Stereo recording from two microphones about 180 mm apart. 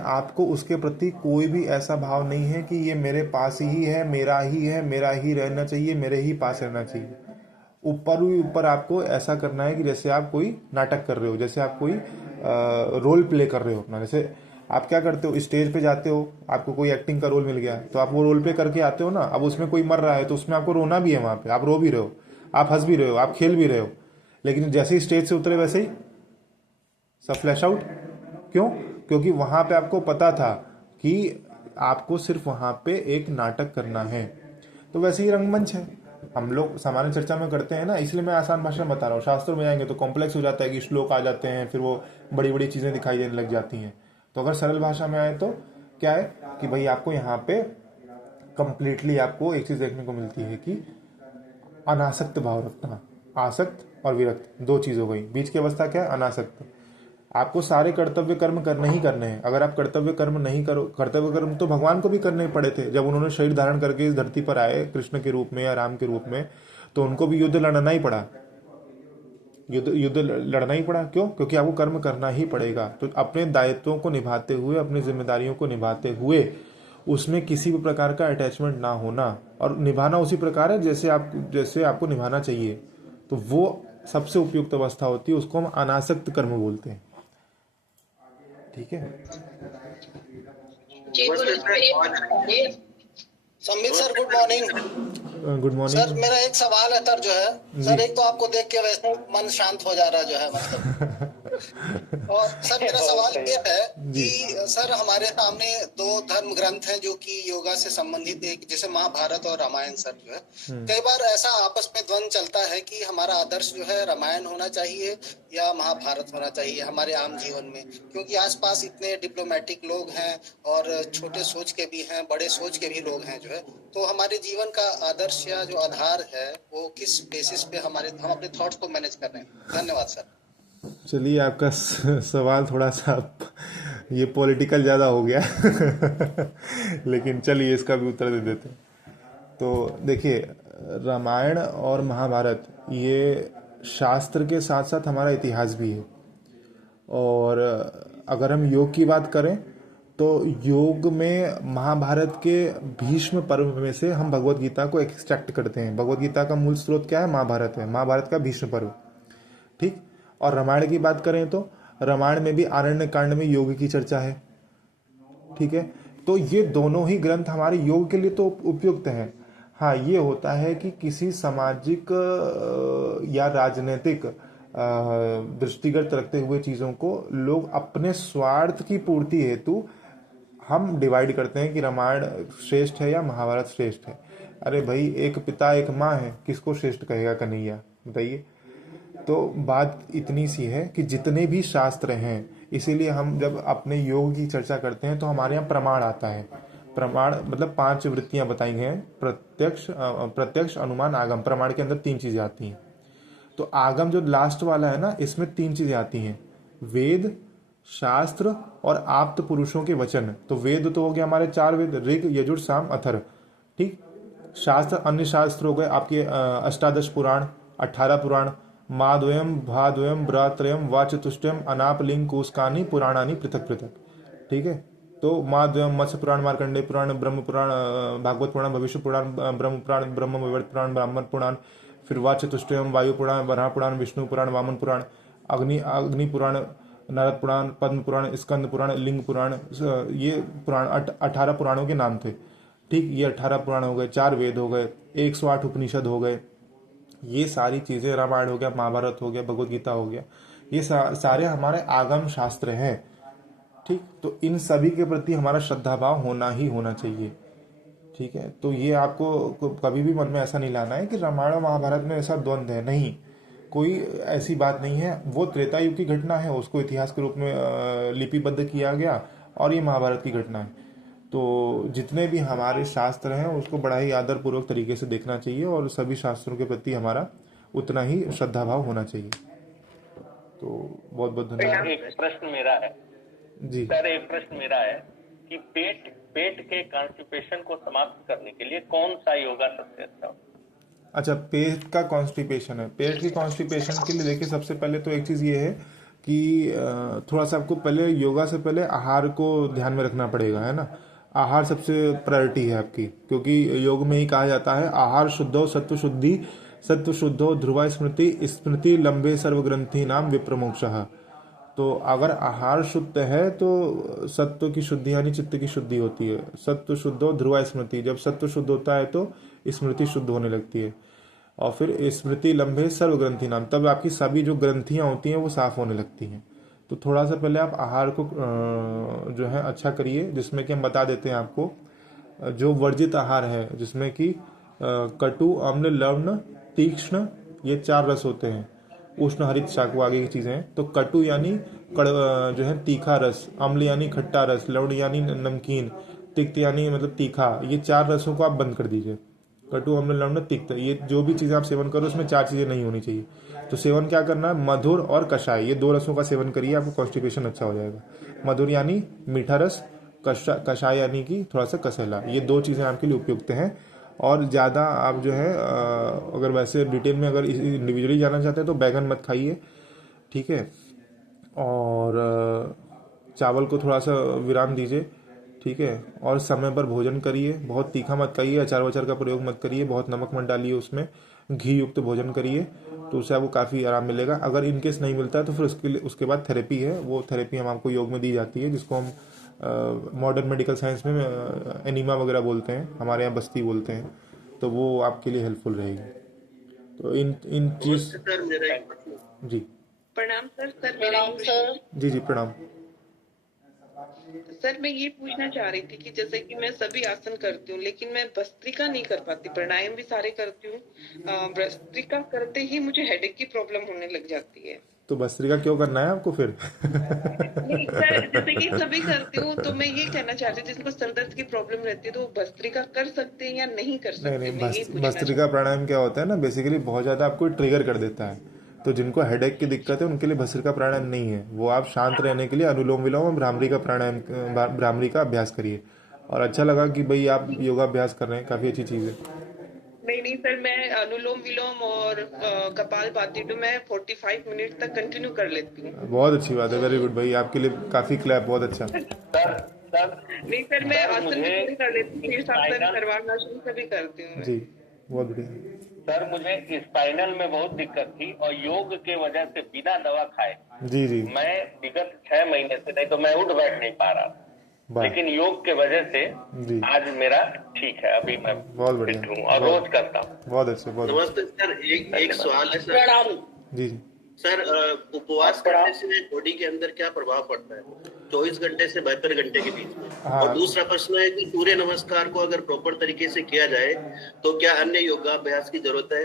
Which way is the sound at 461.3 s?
60° left (ahead or behind).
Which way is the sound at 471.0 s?
60° left (ahead or behind).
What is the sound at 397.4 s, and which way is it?
Speech, 30° right (ahead or behind).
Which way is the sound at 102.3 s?
55° left (ahead or behind).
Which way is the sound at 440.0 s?
60° left (ahead or behind).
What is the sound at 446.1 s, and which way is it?
A man's voice, 25° right (ahead or behind).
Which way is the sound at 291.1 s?
20° right (ahead or behind).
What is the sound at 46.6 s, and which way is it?
Speech, 20° right (ahead or behind).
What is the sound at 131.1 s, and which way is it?
Speech, 30° right (ahead or behind).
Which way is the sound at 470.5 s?
20° right (ahead or behind).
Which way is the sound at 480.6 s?
60° left (ahead or behind).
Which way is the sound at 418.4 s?
60° left (ahead or behind).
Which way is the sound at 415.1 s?
30° right (ahead or behind).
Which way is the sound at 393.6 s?
20° right (ahead or behind).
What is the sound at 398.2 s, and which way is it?
A woman's voice, 60° left (ahead or behind).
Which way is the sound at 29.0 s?
25° right (ahead or behind).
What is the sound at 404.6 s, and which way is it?
A woman's voice, 60° left (ahead or behind).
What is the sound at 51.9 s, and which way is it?
Speech, 25° right (ahead or behind).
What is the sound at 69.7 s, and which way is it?
Speech, 25° right (ahead or behind).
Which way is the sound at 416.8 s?
25° right (ahead or behind).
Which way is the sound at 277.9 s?
25° right (ahead or behind).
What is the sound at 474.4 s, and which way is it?
A man's voice, 60° left (ahead or behind).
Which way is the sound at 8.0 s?
25° right (ahead or behind).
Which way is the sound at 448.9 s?
60° left (ahead or behind).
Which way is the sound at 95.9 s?
55° left (ahead or behind).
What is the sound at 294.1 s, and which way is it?
Speech, centre (ahead or behind).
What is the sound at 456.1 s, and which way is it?
A man's voice, 60° left (ahead or behind).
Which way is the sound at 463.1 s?
60° left (ahead or behind).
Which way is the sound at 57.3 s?
30° right (ahead or behind).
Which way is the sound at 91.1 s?
60° left (ahead or behind).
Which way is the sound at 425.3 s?
20° right (ahead or behind).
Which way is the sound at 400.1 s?
60° left (ahead or behind).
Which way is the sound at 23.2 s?
25° right (ahead or behind).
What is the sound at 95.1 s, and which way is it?
A man's voice, 25° right (ahead or behind).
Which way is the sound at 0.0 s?
20° right (ahead or behind).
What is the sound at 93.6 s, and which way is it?
A man's voice, 60° left (ahead or behind).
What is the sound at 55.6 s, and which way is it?
Speech, 10° right (ahead or behind).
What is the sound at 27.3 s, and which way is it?
Speech, 25° right (ahead or behind).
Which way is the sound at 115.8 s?
60° left (ahead or behind).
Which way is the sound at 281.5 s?
60° left (ahead or behind).